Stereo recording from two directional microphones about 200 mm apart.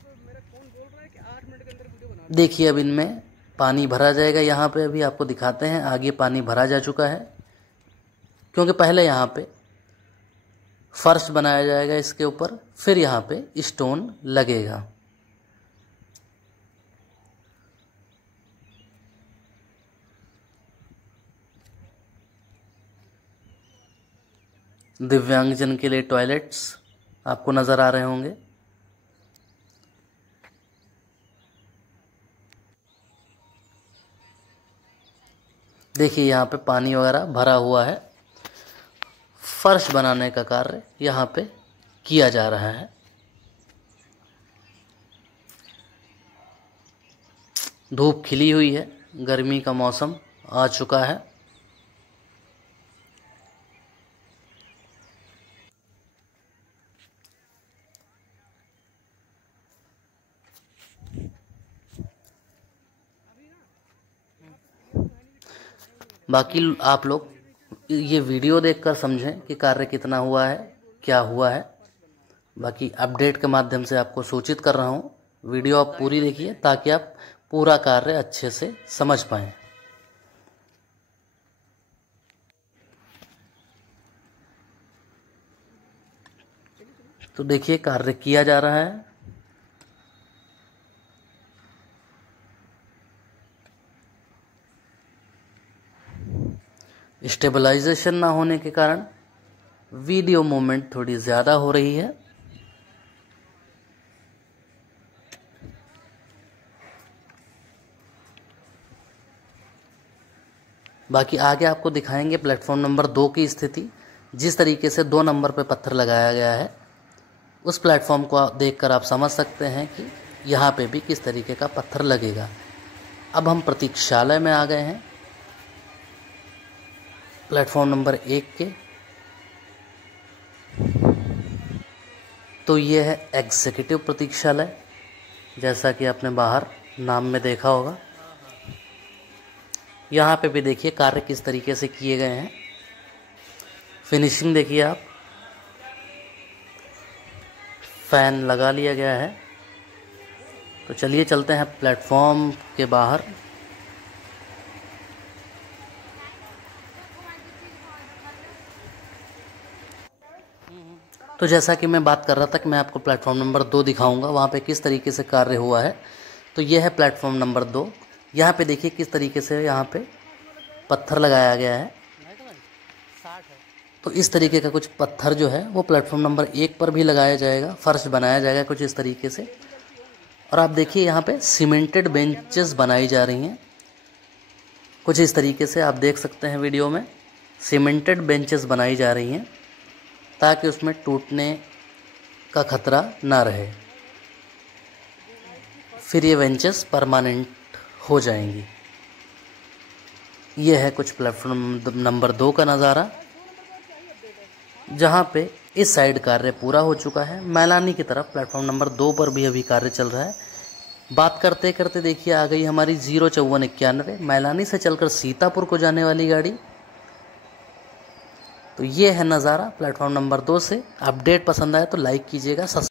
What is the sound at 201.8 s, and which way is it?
A man's voice, 20° left (ahead or behind).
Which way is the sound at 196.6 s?
30° left (ahead or behind).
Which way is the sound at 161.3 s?
15° left (ahead or behind).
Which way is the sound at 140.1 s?
10° left (ahead or behind).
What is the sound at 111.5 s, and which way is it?
Speech, 20° left (ahead or behind).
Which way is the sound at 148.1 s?
15° left (ahead or behind).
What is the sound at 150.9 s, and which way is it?
Speech, 15° left (ahead or behind).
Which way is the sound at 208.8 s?
30° left (ahead or behind).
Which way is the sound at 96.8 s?
30° left (ahead or behind).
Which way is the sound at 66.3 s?
15° left (ahead or behind).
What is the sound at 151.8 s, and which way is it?
Speech, 30° left (ahead or behind).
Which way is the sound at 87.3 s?
15° left (ahead or behind).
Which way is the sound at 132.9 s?
15° left (ahead or behind).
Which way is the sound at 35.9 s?
15° left (ahead or behind).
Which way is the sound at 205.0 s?
15° left (ahead or behind).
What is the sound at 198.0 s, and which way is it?
Speech, 20° left (ahead or behind).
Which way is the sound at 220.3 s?
25° left (ahead or behind).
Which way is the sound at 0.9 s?
55° left (ahead or behind).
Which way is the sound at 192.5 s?
20° left (ahead or behind).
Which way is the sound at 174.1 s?
15° left (ahead or behind).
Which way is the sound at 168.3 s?
15° left (ahead or behind).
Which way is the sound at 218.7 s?
15° left (ahead or behind).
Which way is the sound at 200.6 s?
15° left (ahead or behind).